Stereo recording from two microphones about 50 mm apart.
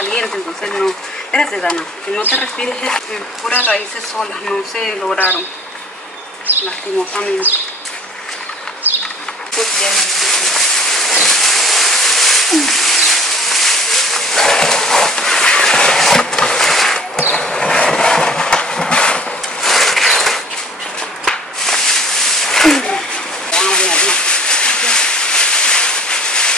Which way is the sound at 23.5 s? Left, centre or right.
Centre.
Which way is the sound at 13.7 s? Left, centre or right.
Centre.